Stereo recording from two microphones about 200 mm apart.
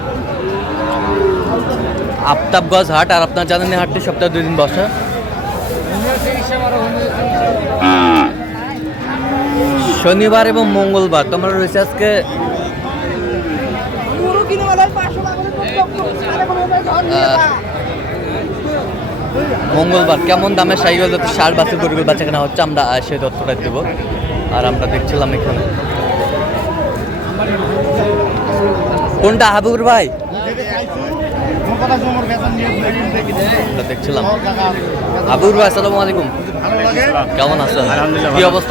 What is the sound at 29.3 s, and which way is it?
Speech, centre (ahead or behind).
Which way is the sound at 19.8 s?
5° right (ahead or behind).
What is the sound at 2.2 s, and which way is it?
Speech, 5° right (ahead or behind).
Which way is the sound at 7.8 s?
5° right (ahead or behind).